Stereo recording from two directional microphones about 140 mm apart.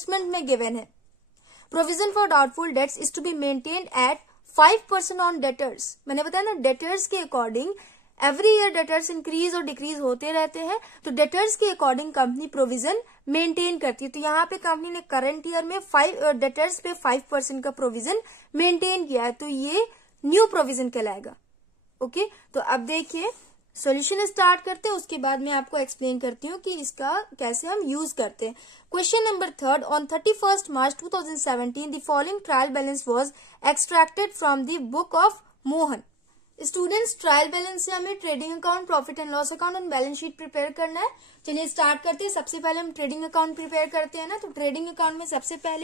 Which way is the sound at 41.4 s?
35° left (ahead or behind).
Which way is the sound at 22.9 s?
15° left (ahead or behind).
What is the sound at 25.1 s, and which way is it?
Speech, 35° left (ahead or behind).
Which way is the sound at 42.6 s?
25° left (ahead or behind).